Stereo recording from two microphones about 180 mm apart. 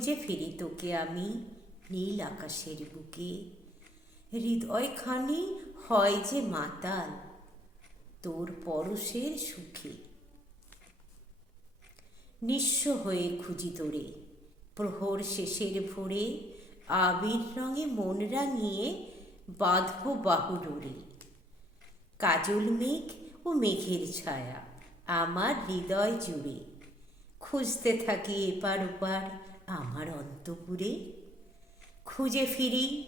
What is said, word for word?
যে ফিরি তোকে আমি নীল আকাশের বুকে, হৃদয়খানি হয় যে মাতাল তোর পরশের সুখে। নিঃস্ব হয়ে খুঁজি তোরে প্রহর শেষের ভোরে, আবির রঙে মন রাঙিয়ে বাঁধব বাহু ডোরে। কাজল মেঘ ও মেঘের ছায়া আমার হৃদয় জুড়ে, খুঁজতে থাকি এপার ওপার আমার অন্তপুরে। খুঁজে ফিরি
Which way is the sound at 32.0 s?
15° right (ahead or behind).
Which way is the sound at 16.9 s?
10° right (ahead or behind).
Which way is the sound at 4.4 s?
15° right (ahead or behind).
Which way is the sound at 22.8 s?
15° right (ahead or behind).